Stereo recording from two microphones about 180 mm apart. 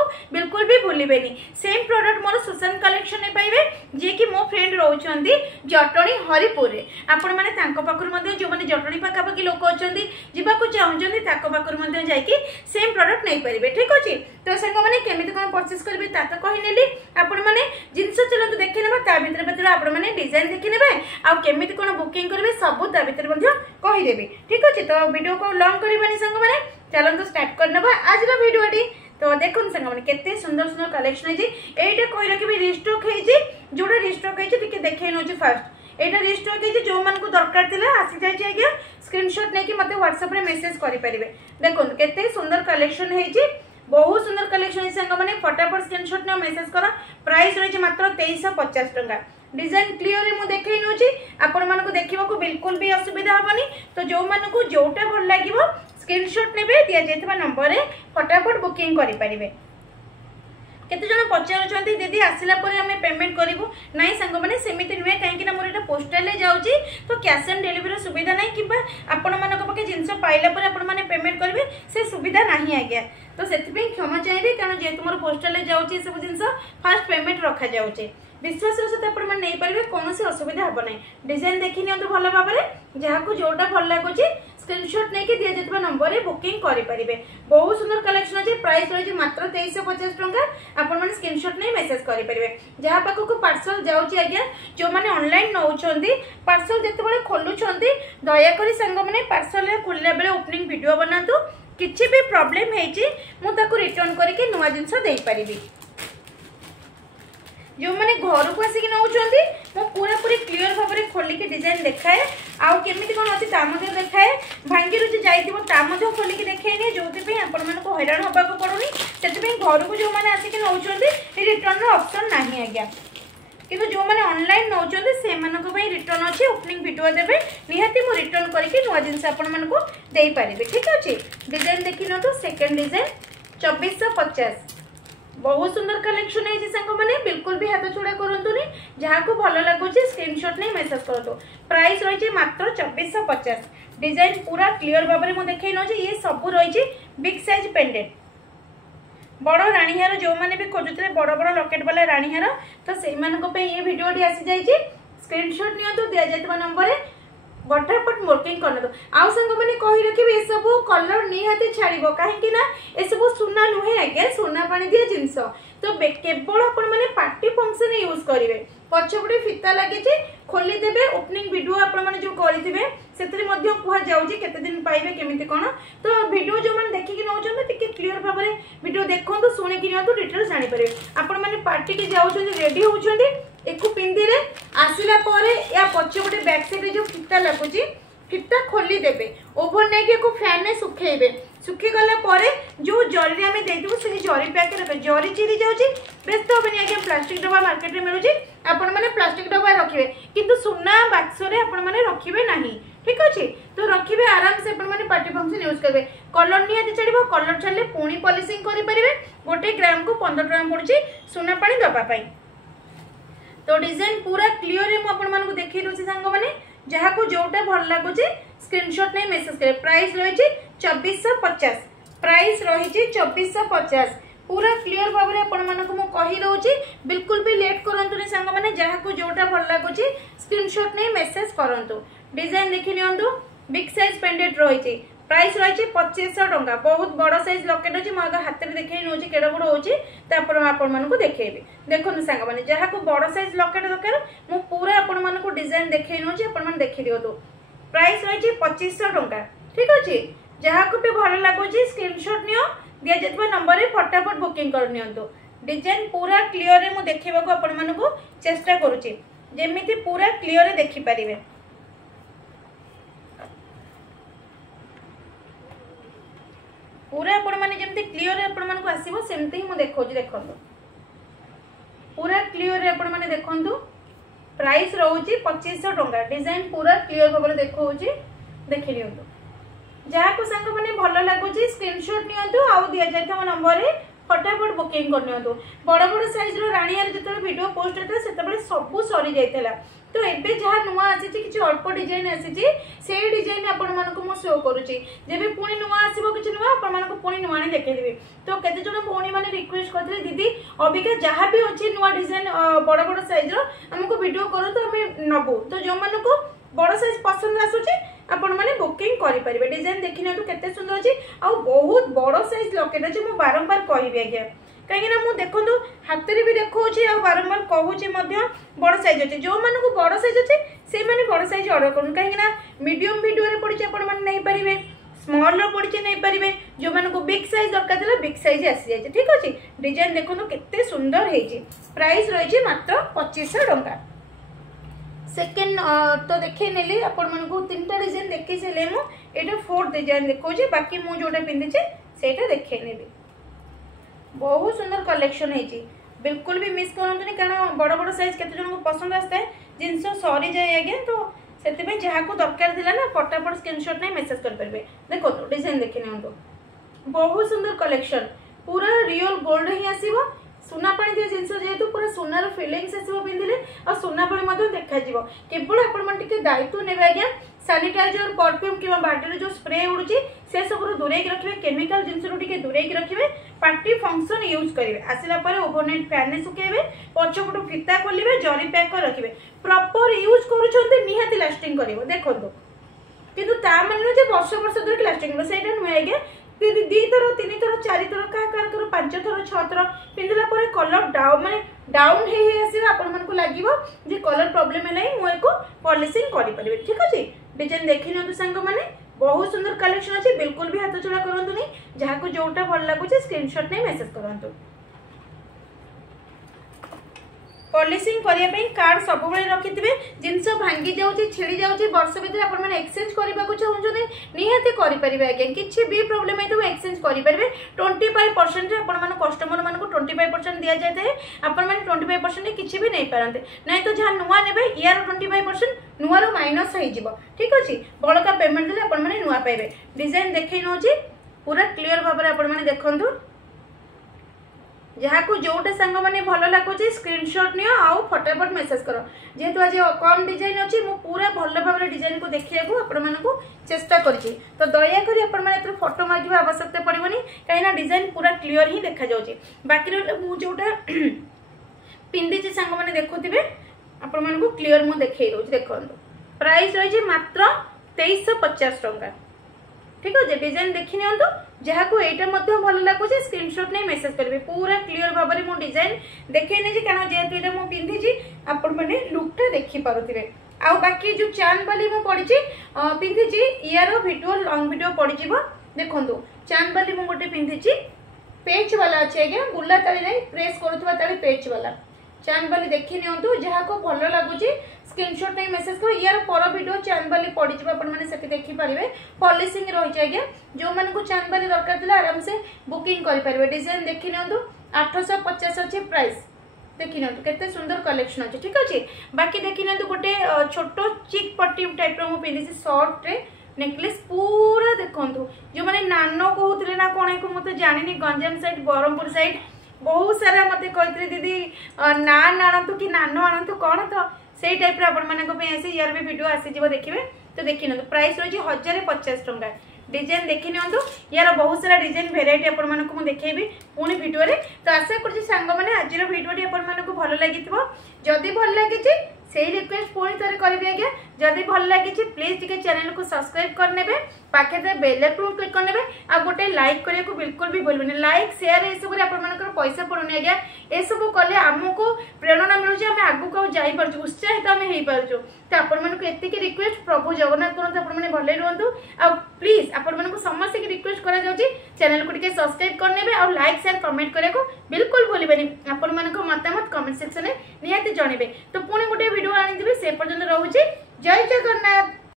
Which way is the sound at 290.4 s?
10° right (ahead or behind).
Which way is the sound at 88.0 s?
10° right (ahead or behind).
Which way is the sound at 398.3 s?
15° right (ahead or behind).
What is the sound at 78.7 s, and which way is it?
A woman's voice, 10° right (ahead or behind).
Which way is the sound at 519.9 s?
5° right (ahead or behind).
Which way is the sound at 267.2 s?
5° right (ahead or behind).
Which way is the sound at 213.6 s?
5° right (ahead or behind).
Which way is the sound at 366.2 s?
10° right (ahead or behind).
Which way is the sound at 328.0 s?
5° right (ahead or behind).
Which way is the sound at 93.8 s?
10° right (ahead or behind).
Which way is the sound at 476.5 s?
10° right (ahead or behind).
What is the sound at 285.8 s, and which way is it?
A woman's voice, 10° right (ahead or behind).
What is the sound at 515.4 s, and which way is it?
A woman's voice, 5° right (ahead or behind).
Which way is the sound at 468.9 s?
10° right (ahead or behind).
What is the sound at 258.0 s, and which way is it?
A woman's voice, 5° right (ahead or behind).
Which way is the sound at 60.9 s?
Centre (ahead or behind).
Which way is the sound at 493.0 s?
15° right (ahead or behind).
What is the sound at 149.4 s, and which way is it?
A woman's voice, centre (ahead or behind).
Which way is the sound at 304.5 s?
15° right (ahead or behind).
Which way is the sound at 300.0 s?
10° right (ahead or behind).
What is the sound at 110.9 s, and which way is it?
A woman's voice, 10° right (ahead or behind).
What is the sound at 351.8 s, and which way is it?
A woman's voice, centre (ahead or behind).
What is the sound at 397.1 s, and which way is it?
A woman's voice, 15° right (ahead or behind).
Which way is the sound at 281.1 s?
10° right (ahead or behind).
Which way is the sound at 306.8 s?
15° right (ahead or behind).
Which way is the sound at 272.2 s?
10° right (ahead or behind).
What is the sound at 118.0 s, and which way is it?
Speech, 5° right (ahead or behind).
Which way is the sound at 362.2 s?
10° right (ahead or behind).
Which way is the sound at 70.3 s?
Centre (ahead or behind).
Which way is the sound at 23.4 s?
10° right (ahead or behind).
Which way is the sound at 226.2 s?
15° right (ahead or behind).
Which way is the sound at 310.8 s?
15° right (ahead or behind).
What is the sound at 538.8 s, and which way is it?
A woman's voice, 10° right (ahead or behind).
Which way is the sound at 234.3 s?
10° right (ahead or behind).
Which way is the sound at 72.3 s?
Centre (ahead or behind).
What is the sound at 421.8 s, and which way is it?
A woman's voice, 5° right (ahead or behind).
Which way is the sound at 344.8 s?
10° right (ahead or behind).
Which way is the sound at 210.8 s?
5° right (ahead or behind).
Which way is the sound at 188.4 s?
10° right (ahead or behind).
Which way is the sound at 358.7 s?
10° right (ahead or behind).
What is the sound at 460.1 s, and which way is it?
A woman's voice, 10° right (ahead or behind).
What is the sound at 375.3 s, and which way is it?
A woman's voice, 10° right (ahead or behind).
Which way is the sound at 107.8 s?
10° right (ahead or behind).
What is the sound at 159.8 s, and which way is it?
A woman's voice, 10° right (ahead or behind).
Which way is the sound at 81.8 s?
10° right (ahead or behind).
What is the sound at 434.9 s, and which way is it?
A woman's voice, 10° right (ahead or behind).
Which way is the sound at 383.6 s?
10° right (ahead or behind).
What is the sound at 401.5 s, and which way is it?
A woman's voice, 10° right (ahead or behind).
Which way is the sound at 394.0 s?
10° right (ahead or behind).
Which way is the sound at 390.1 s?
10° right (ahead or behind).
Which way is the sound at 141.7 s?
10° right (ahead or behind).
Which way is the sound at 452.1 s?
10° right (ahead or behind).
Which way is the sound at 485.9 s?
15° right (ahead or behind).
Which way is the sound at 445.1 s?
15° right (ahead or behind).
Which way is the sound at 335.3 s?
15° right (ahead or behind).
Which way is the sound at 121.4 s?
10° right (ahead or behind).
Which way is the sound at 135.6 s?
10° right (ahead or behind).